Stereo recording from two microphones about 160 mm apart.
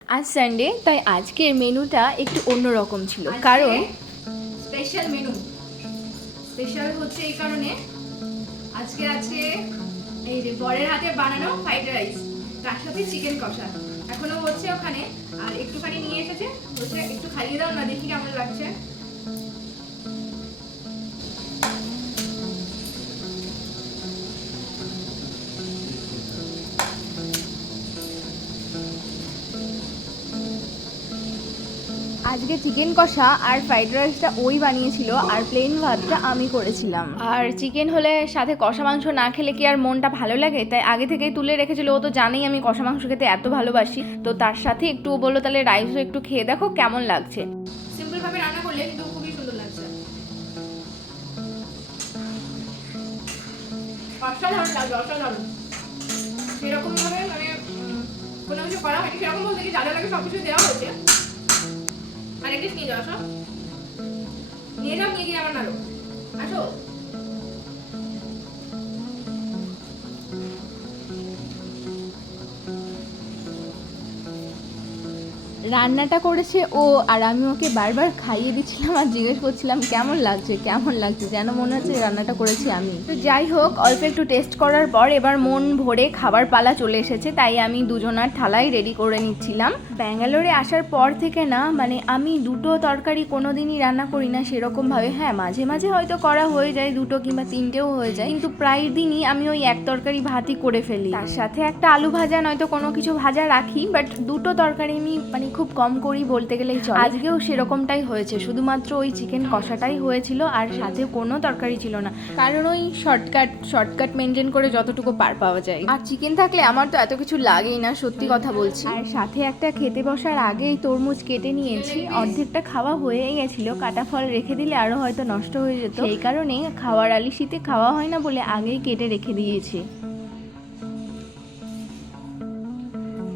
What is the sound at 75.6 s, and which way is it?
Speech, 30° left (ahead or behind).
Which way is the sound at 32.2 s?
20° left (ahead or behind).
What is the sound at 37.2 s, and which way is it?
A woman's voice, 5° left (ahead or behind).